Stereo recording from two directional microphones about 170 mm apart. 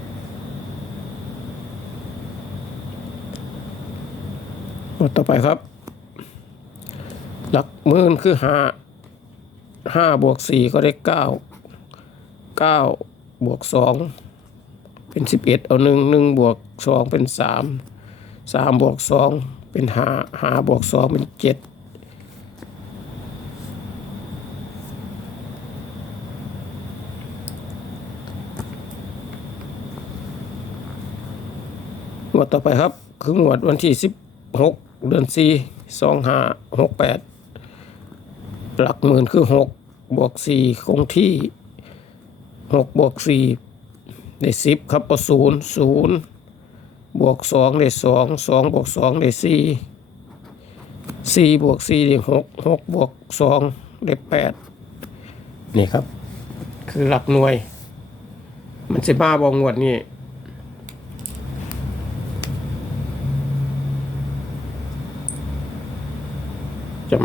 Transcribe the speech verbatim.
ต่อไปครับหลักหมื่นคือห้าห้าบวกสี่ก็ได้เก้าเก้าบวกสองเป็นสิบเอ็ดเอาหนึ่งหนึ่งบวกสองเป็นสามสามบวกสองเป็นห้าห้าบวกสองเป็นเจ็ดงวดต่อไปครับคืองวดวันที่สิบหกเดือนสี่สองห้าหกแปดหลักหมื่นคือหกบวกสี่คงที่หกบวกสี่ได้สิบครับเอาศูนย์ศูนย์บวกสองได้สองสองบวกสองได้สี่สี่บวกสี่ได้หกหกบวกสองได้แปดนี่ครับคือหลักหน่วยมันจะมาบองงวดนี้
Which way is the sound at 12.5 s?
35° left (ahead or behind).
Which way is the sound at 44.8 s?
40° left (ahead or behind).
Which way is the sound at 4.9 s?
40° left (ahead or behind).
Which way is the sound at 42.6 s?
40° left (ahead or behind).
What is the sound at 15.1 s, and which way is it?
Speech, 40° left (ahead or behind).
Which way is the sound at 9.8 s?
35° left (ahead or behind).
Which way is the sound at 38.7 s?
40° left (ahead or behind).